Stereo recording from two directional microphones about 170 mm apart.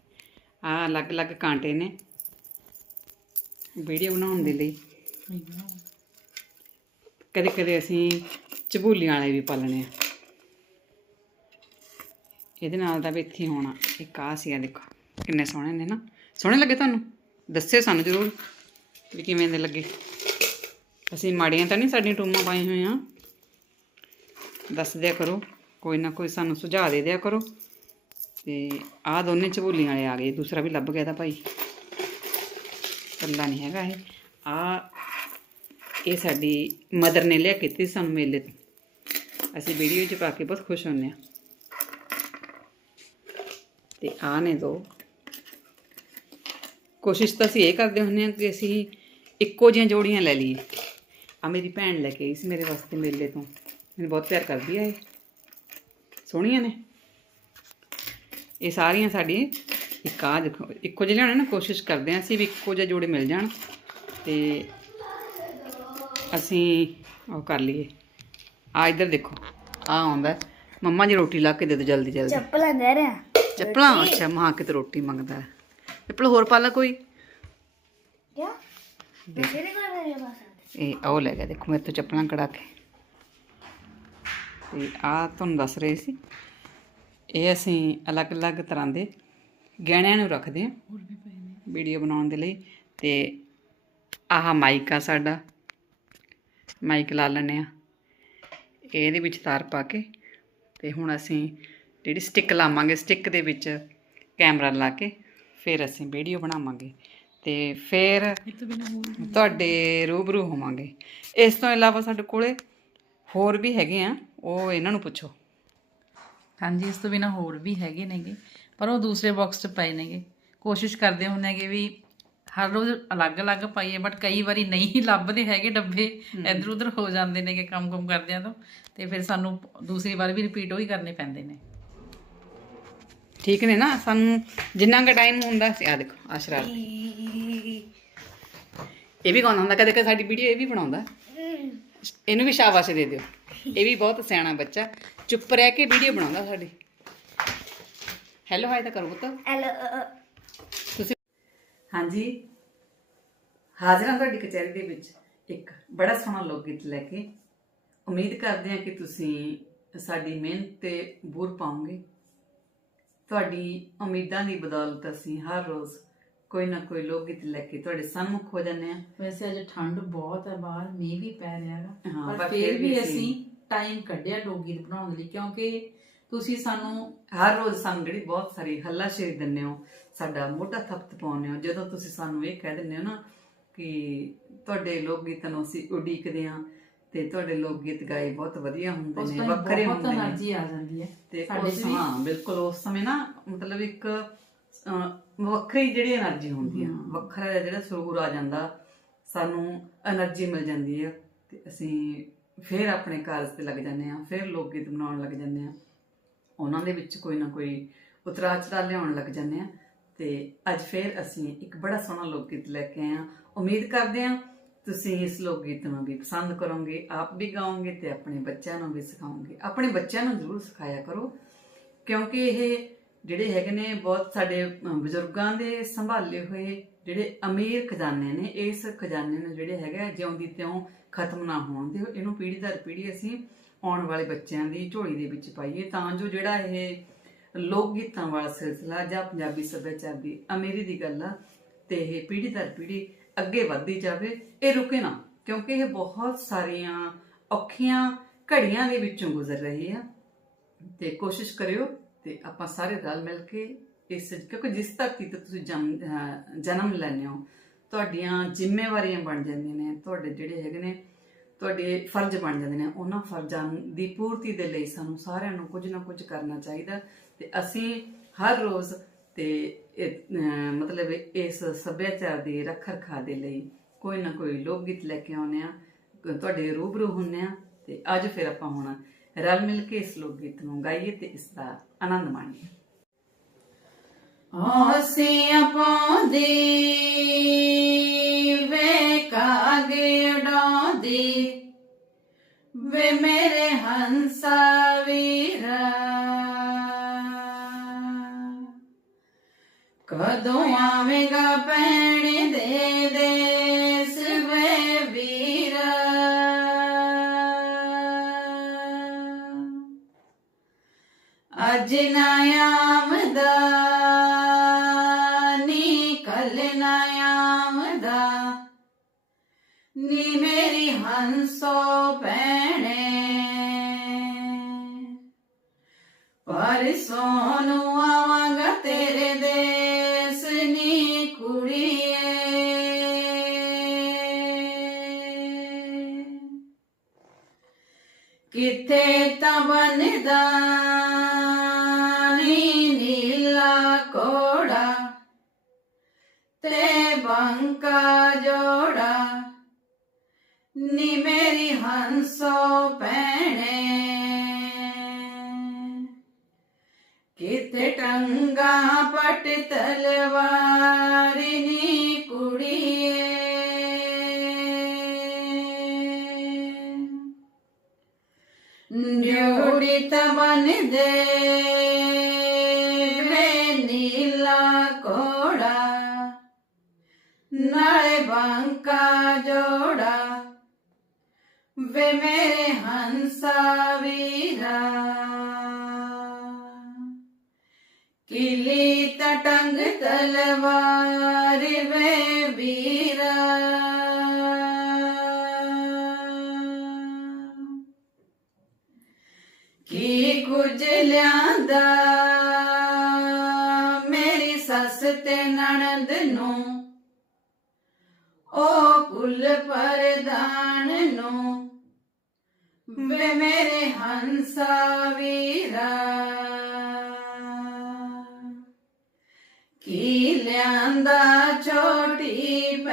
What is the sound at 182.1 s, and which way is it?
Speech, 10° right (ahead or behind).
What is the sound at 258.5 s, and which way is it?
Speech, 10° right (ahead or behind).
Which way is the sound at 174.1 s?
20° left (ahead or behind).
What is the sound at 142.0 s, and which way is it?
Speech, 65° left (ahead or behind).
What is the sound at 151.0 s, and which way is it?
Speech, 50° left (ahead or behind).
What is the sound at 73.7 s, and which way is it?
Speech, 5° right (ahead or behind).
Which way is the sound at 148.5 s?
75° left (ahead or behind).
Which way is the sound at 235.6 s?
10° right (ahead or behind).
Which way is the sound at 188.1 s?
10° right (ahead or behind).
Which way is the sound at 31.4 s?
50° left (ahead or behind).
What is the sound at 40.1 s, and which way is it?
Speech, 10° right (ahead or behind).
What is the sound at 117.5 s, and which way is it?
Speech, 25° left (ahead or behind).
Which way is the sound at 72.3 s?
20° left (ahead or behind).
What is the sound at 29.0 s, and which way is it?
Speech, 10° left (ahead or behind).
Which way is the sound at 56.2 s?
10° right (ahead or behind).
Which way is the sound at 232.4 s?
10° right (ahead or behind).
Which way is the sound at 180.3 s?
10° right (ahead or behind).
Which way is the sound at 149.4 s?
20° left (ahead or behind).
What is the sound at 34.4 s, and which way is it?
Speech, 15° right (ahead or behind).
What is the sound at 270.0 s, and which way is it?
Speech, 10° right (ahead or behind).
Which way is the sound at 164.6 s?
10° right (ahead or behind).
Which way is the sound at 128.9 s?
10° left (ahead or behind).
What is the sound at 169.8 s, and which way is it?
Speech, 25° left (ahead or behind).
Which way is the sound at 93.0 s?
Centre (ahead or behind).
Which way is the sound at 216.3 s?
5° right (ahead or behind).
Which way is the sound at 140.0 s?
60° left (ahead or behind).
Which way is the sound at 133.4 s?
Centre (ahead or behind).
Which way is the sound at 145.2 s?
50° left (ahead or behind).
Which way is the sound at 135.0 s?
45° left (ahead or behind).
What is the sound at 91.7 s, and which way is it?
Speech, 20° right (ahead or behind).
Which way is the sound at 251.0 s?
10° right (ahead or behind).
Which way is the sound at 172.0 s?
10° right (ahead or behind).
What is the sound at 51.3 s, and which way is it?
Speech, 15° right (ahead or behind).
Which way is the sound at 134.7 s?
25° left (ahead or behind).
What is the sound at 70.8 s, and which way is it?
Speech, centre (ahead or behind).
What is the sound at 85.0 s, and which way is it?
Speech, 10° right (ahead or behind).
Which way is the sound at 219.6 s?
10° right (ahead or behind).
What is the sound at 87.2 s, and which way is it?
Speech, 15° right (ahead or behind).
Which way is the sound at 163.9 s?
10° right (ahead or behind).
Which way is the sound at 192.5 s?
5° right (ahead or behind).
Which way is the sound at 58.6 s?
5° right (ahead or behind).